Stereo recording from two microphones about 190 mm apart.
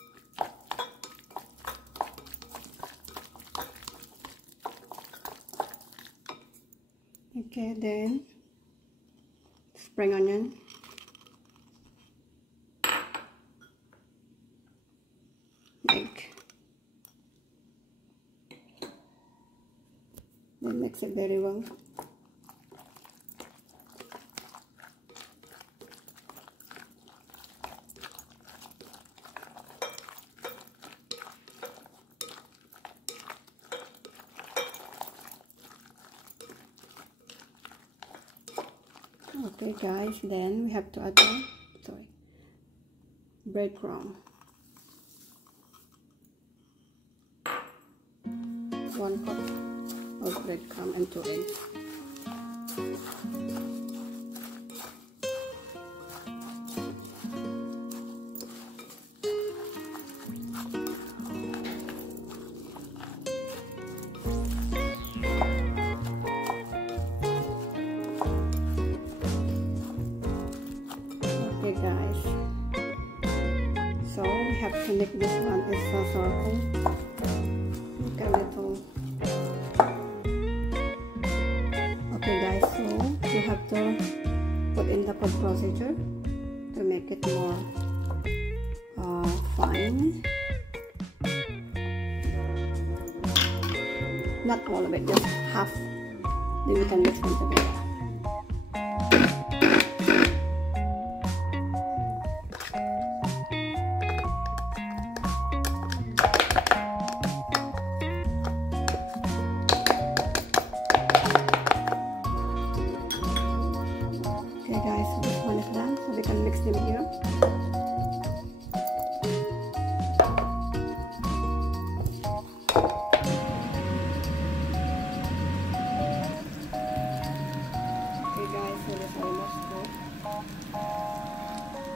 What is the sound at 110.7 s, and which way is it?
Music, 5° left (ahead or behind).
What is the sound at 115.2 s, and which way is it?
Music, centre (ahead or behind).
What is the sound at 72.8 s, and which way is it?
Music, centre (ahead or behind).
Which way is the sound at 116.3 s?
15° right (ahead or behind).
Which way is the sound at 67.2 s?
Centre (ahead or behind).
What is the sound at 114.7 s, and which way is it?
Music, 20° right (ahead or behind).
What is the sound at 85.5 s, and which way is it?
Speech, 15° right (ahead or behind).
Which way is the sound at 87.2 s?
Centre (ahead or behind).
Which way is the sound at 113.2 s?
Centre (ahead or behind).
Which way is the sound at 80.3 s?
Centre (ahead or behind).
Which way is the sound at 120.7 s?
Centre (ahead or behind).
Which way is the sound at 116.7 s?
Centre (ahead or behind).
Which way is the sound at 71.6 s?
25° right (ahead or behind).